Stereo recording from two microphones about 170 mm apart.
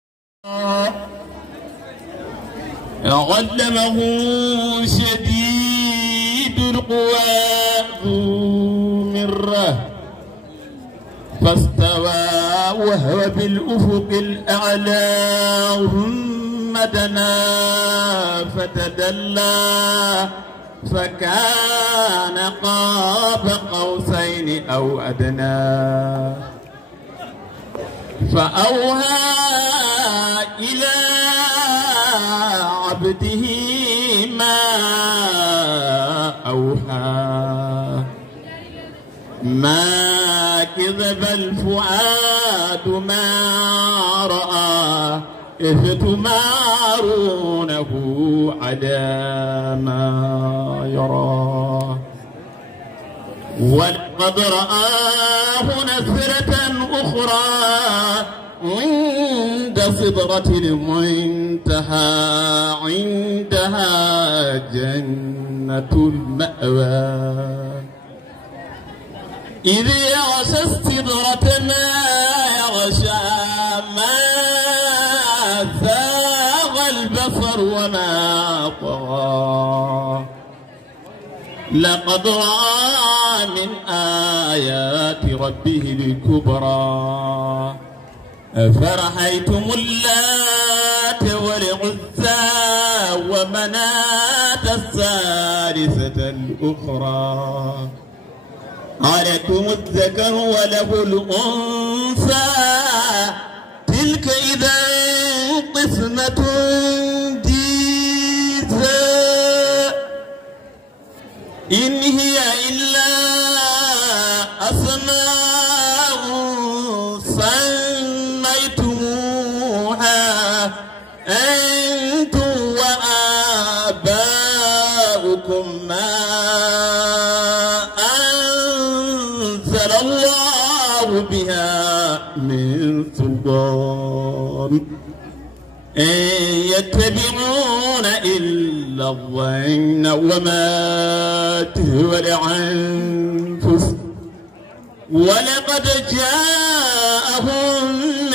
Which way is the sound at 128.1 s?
30° right (ahead or behind).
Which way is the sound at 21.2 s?
20° right (ahead or behind).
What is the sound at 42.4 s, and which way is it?
Music, 10° left (ahead or behind).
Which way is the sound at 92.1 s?
10° right (ahead or behind).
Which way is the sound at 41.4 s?
15° left (ahead or behind).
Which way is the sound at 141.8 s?
10° right (ahead or behind).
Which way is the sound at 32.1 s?
25° right (ahead or behind).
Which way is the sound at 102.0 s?
35° right (ahead or behind).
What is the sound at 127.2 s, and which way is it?
Mantra, 30° right (ahead or behind).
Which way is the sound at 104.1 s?
30° right (ahead or behind).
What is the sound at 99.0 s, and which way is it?
A man's voice, 45° right (ahead or behind).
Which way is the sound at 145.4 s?
30° right (ahead or behind).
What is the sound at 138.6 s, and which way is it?
Music, 30° right (ahead or behind).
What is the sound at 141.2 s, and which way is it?
Mantra, 30° right (ahead or behind).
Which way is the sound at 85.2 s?
30° right (ahead or behind).